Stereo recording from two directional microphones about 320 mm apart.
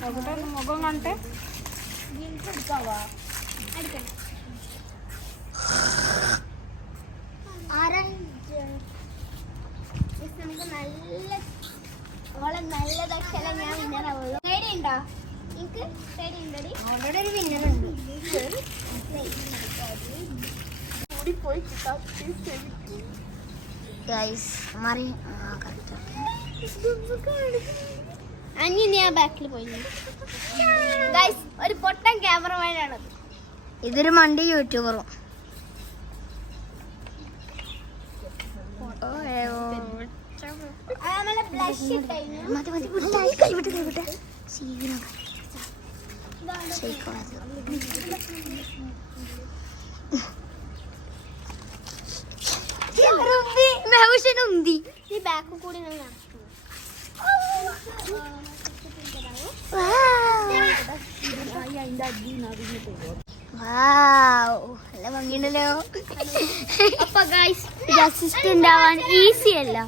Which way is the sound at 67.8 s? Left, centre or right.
Centre.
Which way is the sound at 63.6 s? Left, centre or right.
Centre.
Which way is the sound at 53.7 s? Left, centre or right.
Centre.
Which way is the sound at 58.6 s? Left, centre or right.
Centre.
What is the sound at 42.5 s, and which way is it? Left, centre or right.
A child's voice, centre.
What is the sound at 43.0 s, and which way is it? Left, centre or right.
Speech, centre.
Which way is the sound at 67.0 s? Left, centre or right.
Left.